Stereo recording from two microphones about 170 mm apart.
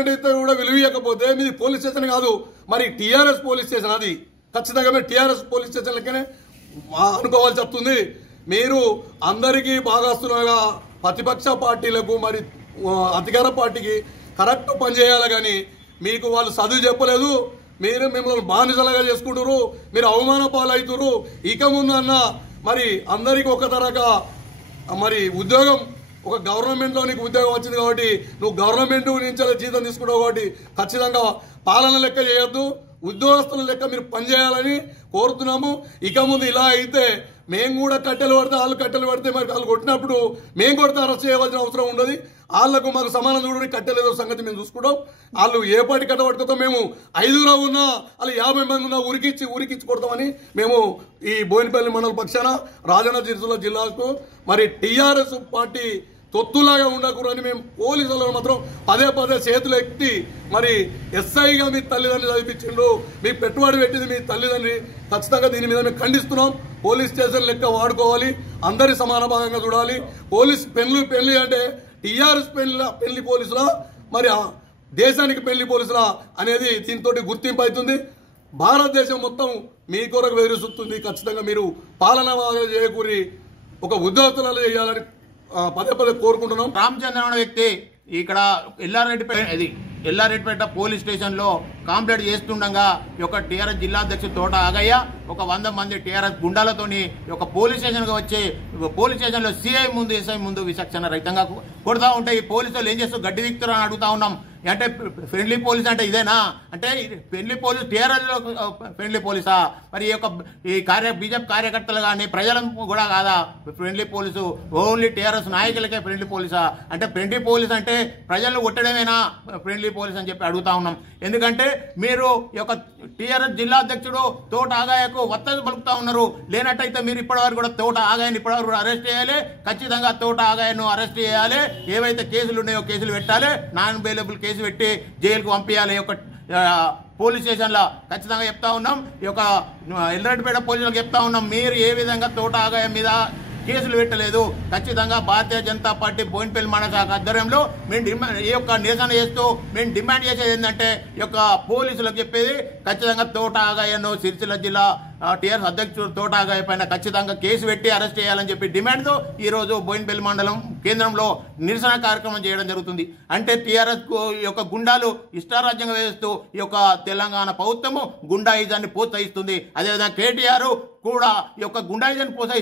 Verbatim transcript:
కూడా విలువయకపోతే మీది police station కాదు, మరి టీఆర్ఎస్ పోలీస్ స్టేషన్. అది ఖచ్చితంగా మీరు టీఆర్ఎస్ పోలీస్ స్టేషన్ లెక్కనే అనుకోవాల్సి వస్తుంది. మీరు అందరికీ భాగస్తులుగా ప్రతిపక్ష పార్టీలకు మరి అధికార పార్టీకి కరెక్ట్ పనిచేయాలి, కానీ మీకు వాళ్ళు చదువు చెప్పలేదు, మీరు మిమ్మల్ని బానిసలుగా చేసుకుంటారు, మీరు అవమాన పాలవుతారు. ఇక ముందు అన్న మరి అందరికీ ఒక తరగా మరి ఉద్యోగం, ఒక గవర్నమెంట్లో నీకు ఉద్యోగం వచ్చింది కాబట్టి నువ్వు గవర్నమెంట్ నుంచి జీతం తీసుకుంటావు కాబట్టి ఖచ్చితంగా పాలన లెక్క చేయొద్దు, ఉద్యోగస్తుల లెక్క మీరు పనిచేయాలని కోరుతున్నాము. ఇక ముందు ఇలా అయితే మేము కూడా కట్టెలు పడితే వాళ్ళు కట్టెలు పడితే మరి వాళ్ళు కొట్టినప్పుడు మేము కొడితే అరెస్ట్ చేయవలసిన అవసరం ఉండదు. వాళ్ళకు మాకు సమానం చూడని కట్టెలేదో సంగతి మేము చూసుకుంటాం. వాళ్ళు ఏ పాటి కట్ట పట్టుకుంటాం, మేము ఐదుగురు ఉన్నా వాళ్ళు యాభై మంది ఉన్నా ఉరికిచ్చి ఉరికిచ్చి కొడతామని మేము ఈ బోయినపల్లి మండల పక్షాన రాజన్న సిరిసిల్ల జిల్లాకు మరి టీఆర్ఎస్ పార్టీ తొత్తులాగా ఉండకూడదని మేము పోలీసులు మాత్రం పదే పదే చేతులు ఎత్తి మరి ఎస్ఐగా మీ తల్లిదండ్రులు చదివించిండ్రు, మీకు పెట్టుబడి పెట్టింది మీ తల్లిదండ్రి. ఖచ్చితంగా దీని మీద మేము ఖండిస్తున్నాం. పోలీస్ స్టేషన్ లెక్క వాడుకోవాలి, అందరి సమాన భాగంగా చూడాలి. పోలీస్ పెళ్లి పెళ్లి అంటే టీఆర్ఎస్ పెళ్లి పెళ్లి పోలీసులా మరి దేశానికి పెళ్లి పోలీసులా అనేది దీంతో గుర్తింపు అవుతుంది. భారతదేశం మొత్తం మీ కొరకు వెదురుస్తుంది. ఖచ్చితంగా మీరు పాలన చేయకూరి ఒక ఉద్యోగస్తులలో చేయాలని పదే పదే కోరుకుంటున్నాం. రామచంద్ర అనే వ్యక్తి ఇక్కడ ఎల్లారెడ్డిపేట ఇది ఎల్లారెడ్డిపేట పోలీస్ స్టేషన్ లో కాంప్లైంట్ చేస్తుండగా ఒక టీఆర్ఎస్ జిల్లా అధ్యక్షుడు తోట ఆగయ్య ఒక వంద మంది టీఆర్ఎస్ గుండాలతోని ఒక పోలీస్ స్టేషన్ కి వచ్చి పోలీస్ స్టేషన్ లో సిఐ ముందు ఎస్ఐ ముందు విచక్షణ రహితంగా కొడతా ఉంటే ఈ పోలీసులు ఏం చేస్తూ గడ్డి దిక్కుతారు అని అడుగుతా ఉన్నాం. అంటే ఫ్రెండ్లీ పోలీస్ అంటే ఇదేనా? అంటే ఫ్రెండ్లీ పోలీస్ టీఆర్ఎస్ లో ఫ్రెండ్లీ పోలీసా? మరి ఈ యొక్క ఈ కార్య బీజేపీ కార్యకర్తలు కానీ ప్రజలకు కూడా కాదా friendly police? Only TRS నాయకులకే friendly పోలీసా? అంటే ఫ్రెండ్లీ పోలీస్ అంటే ప్రజలను కొట్టడమేనా ఫ్రెండ్లీ పోలీస్ అని చెప్పి అడుగుతా ఉన్నాం. ఎందుకంటే మీరు ఈ యొక్క టీఆర్ఎస్ జిల్లా అధ్యక్షుడు తోట ఆగాయకు వత్తలు పలుకుతా ఉన్నారు. లేనట్టయితే మీరు ఇప్పటివరకు కూడా తోట ఆగాయని ఇప్పటివరకు అరెస్ట్ చేయాలి, ఖచ్చితంగా తోట ఆగాయను అరెస్ట్ చేయాలి. ఏవైతే కేసులు ఉన్నాయో కేసులు పెట్టాలి, నాన్ బెయిలబుల్ కేసు పెట్టి జైలుకు పంపించాలి. ఒక పోలీస్ స్టేషన్లో ఖచ్చితంగా చెప్తా ఉన్నాం. ఈ యొక్క ఎల్లారెడ్డిపేట పోలీసులకు చెప్తా ఉన్నాం, మీరు ఏ విధంగా తోట ఆగాయ మీద కేసులు పెట్టలేదు. ఖచ్చితంగా భారతీయ జనతా పార్టీ బోయినపల్లి మండల శాఖ ఆధ్వర్యంలో మేము డిమాండ్ ఈ యొక్క నిరసన చేస్తూ మేము డిమాండ్ చేసేది ఏంటంటే ఈ యొక్క పోలీసులకు చెప్పేది ఖచ్చితంగా తోట ఆగాయను సిరిసిల్ల జిల్లా టీఆర్ఎస్ అధ్యక్షుడు తోట ఆగాయ పైన ఖచ్చితంగా కేసు పెట్టి అరెస్ట్ చేయాలని చెప్పి డిమాండ్తో ఈరోజు బోయినపల్లి మండలం కేంద్రంలో నిరసన కార్యక్రమం చేయడం జరుగుతుంది. అంటే టీఆర్ఎస్ యొక్క గుండాలు ఇష్టారాజ్యంగా వేస్తూ ఈ యొక్క తెలంగాణ ప్రభుత్వము గుండాయిజాన్ని ప్రోత్సహిస్తుంది. అదేవిధంగా కేటీఆర్ కూడా ఈ యొక్క గుండాయిజాన్ని ప్రోత్సహిస్తుంది.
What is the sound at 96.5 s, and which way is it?
A man's voice, 30° left (ahead or behind).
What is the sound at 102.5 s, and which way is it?
A man's voice, 30° left (ahead or behind).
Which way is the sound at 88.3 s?
30° left (ahead or behind).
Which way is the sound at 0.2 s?
25° left (ahead or behind).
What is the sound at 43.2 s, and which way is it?
A man's voice, 20° left (ahead or behind).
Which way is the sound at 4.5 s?
20° left (ahead or behind).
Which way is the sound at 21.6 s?
20° left (ahead or behind).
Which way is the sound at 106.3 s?
30° left (ahead or behind).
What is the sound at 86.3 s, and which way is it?
A man's voice, 20° left (ahead or behind).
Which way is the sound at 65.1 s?
20° left (ahead or behind).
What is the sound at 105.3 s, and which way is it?
A man's voice, 10° left (ahead or behind).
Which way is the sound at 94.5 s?
30° left (ahead or behind).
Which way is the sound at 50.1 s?
15° left (ahead or behind).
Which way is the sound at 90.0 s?
30° left (ahead or behind).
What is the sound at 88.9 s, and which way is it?
A man's voice, 10° left (ahead or behind).